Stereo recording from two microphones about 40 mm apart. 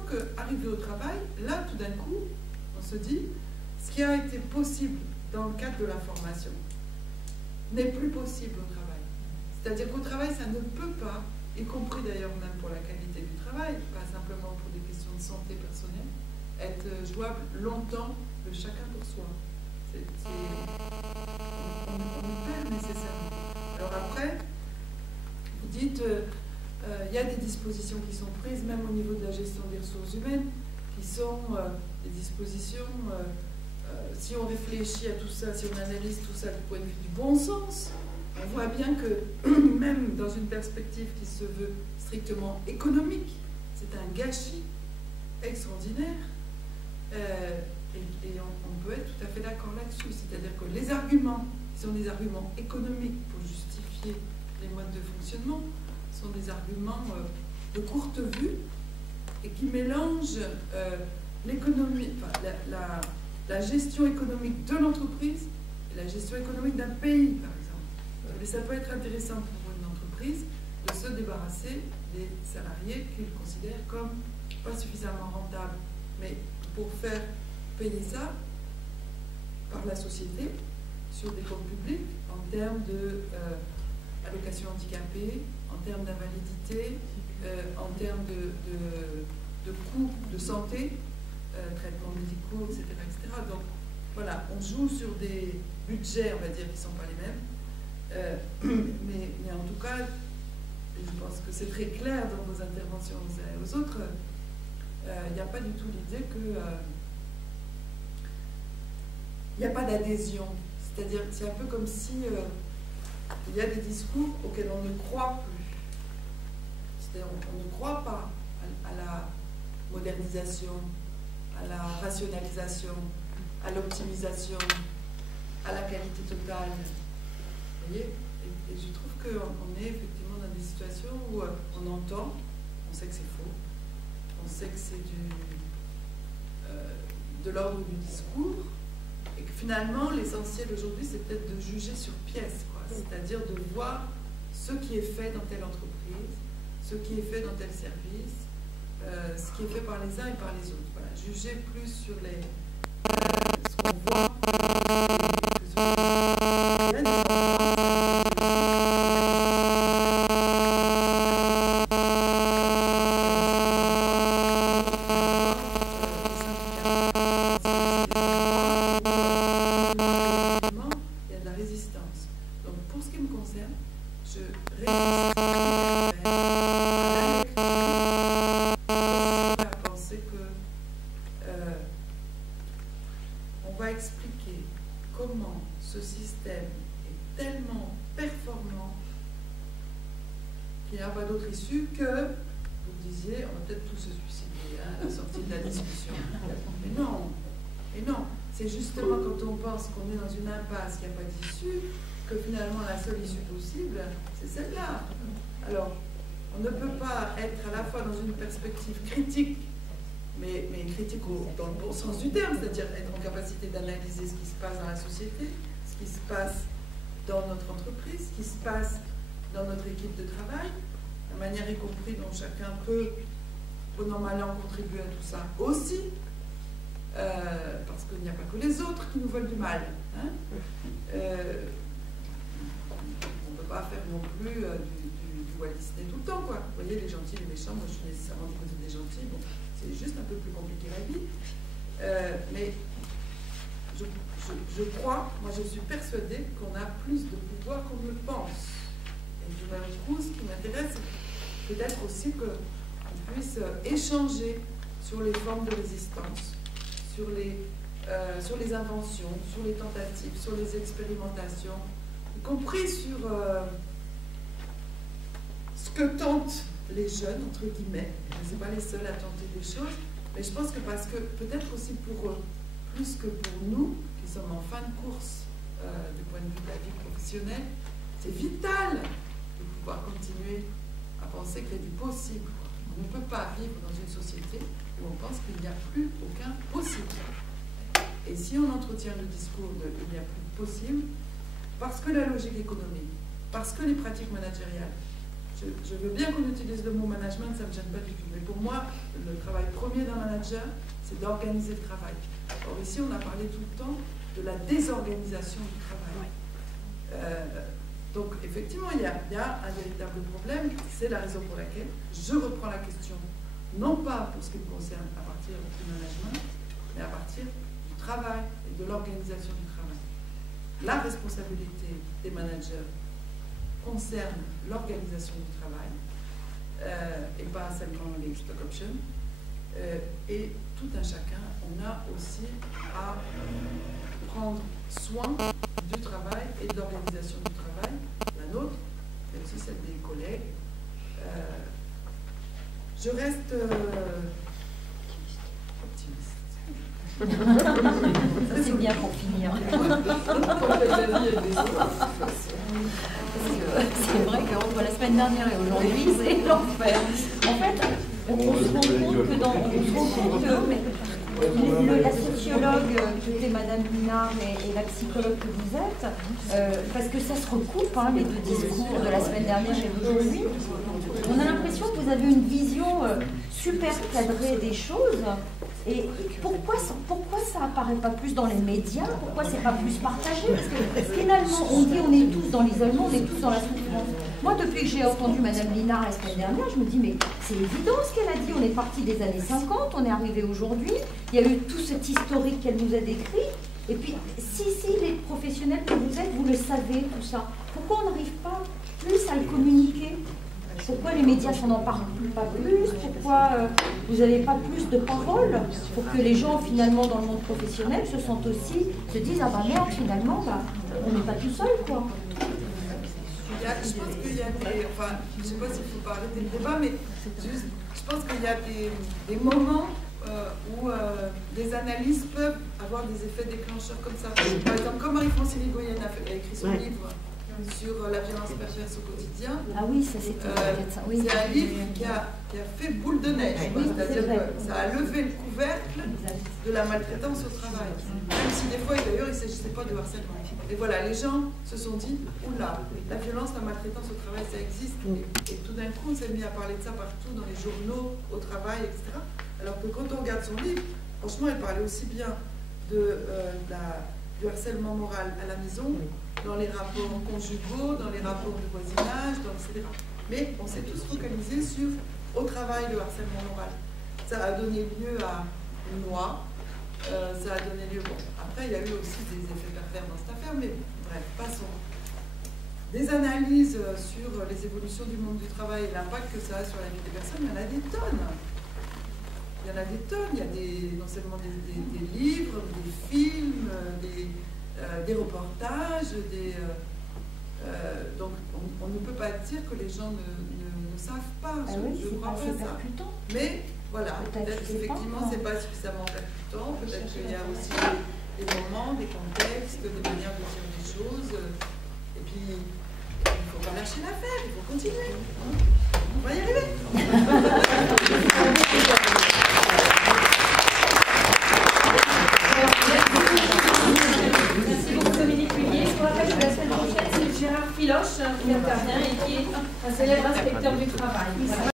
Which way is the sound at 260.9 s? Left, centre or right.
Centre.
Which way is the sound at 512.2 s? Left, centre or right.
Centre.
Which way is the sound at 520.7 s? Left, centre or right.
Centre.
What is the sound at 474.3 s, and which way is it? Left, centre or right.
Speech, centre.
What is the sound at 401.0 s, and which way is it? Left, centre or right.
A woman's voice, centre.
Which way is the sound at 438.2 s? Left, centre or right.
Right.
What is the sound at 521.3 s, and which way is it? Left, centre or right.
Speech, centre.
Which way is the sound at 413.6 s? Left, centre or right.
Centre.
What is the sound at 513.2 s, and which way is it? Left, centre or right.
Applause, centre.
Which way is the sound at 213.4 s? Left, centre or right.
Centre.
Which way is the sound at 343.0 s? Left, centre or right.
Centre.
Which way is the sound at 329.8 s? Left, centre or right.
Centre.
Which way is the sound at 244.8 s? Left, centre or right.
Centre.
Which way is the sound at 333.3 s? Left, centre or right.
Centre.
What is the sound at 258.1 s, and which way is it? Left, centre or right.
A woman's voice, centre.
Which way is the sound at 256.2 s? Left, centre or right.
Centre.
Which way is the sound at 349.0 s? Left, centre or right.
Centre.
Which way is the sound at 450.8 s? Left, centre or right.
Centre.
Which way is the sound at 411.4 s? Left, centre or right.
Centre.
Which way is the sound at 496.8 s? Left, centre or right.
Centre.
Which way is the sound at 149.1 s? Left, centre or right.
Centre.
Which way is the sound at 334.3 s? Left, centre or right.
Centre.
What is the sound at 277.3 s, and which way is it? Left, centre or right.
Speech, centre.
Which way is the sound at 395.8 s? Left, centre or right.
Centre.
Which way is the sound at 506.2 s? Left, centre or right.
Centre.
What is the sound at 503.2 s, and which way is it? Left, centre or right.
Speech, centre.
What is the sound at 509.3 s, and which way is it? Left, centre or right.
Applause, centre.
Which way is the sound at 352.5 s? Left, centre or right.
Centre.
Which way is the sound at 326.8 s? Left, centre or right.
Centre.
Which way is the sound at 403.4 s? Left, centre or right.
Centre.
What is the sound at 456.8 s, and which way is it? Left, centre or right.
Speech, centre.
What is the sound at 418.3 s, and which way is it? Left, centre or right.
Speech, centre.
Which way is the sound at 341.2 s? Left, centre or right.
Centre.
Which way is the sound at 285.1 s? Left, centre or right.
Centre.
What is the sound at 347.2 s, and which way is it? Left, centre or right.
Speech, centre.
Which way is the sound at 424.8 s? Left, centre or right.
Centre.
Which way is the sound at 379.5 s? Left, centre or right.
Centre.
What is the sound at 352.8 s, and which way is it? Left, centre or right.
Speech, centre.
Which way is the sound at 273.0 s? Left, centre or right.
Centre.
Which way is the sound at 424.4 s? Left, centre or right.
Centre.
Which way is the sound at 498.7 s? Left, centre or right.
Centre.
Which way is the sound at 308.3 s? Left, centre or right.
Centre.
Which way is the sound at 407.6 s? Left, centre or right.
Centre.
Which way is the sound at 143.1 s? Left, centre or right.
Centre.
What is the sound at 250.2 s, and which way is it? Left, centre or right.
A woman's voice, centre.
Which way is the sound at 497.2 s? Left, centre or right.
Centre.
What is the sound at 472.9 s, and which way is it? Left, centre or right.
Speech, centre.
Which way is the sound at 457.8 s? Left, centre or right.
Centre.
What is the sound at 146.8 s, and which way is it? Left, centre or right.
A woman's voice, centre.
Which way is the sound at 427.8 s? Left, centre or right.
Centre.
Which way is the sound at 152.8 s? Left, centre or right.
Centre.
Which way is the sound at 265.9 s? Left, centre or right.
Centre.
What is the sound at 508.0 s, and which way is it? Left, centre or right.
Speech, left.